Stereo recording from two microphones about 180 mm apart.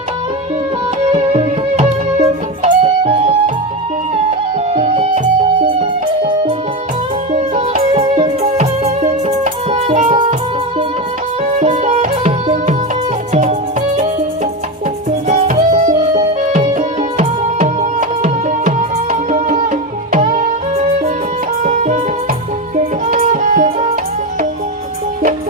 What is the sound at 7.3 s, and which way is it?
Music, 35° right (ahead or behind).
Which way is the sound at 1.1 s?
35° right (ahead or behind).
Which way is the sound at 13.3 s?
40° right (ahead or behind).